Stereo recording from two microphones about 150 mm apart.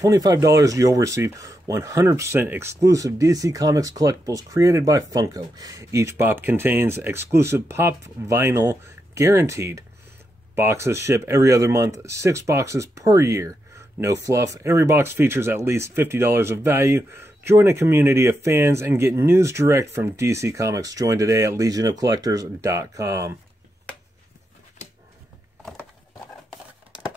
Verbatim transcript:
twenty-five dollars, you'll receive one hundred percent exclusive D C Comics collectibles created by Funko. Each box contains exclusive pop vinyl guaranteed. Boxes ship every other month, six boxes per year. No fluff. Every box features at least fifty dollars of value. Join a community of fans and get news direct from D C Comics. Join today at legion of collectors dot com.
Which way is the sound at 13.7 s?
20° right (ahead or behind).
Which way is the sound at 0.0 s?
20° right (ahead or behind).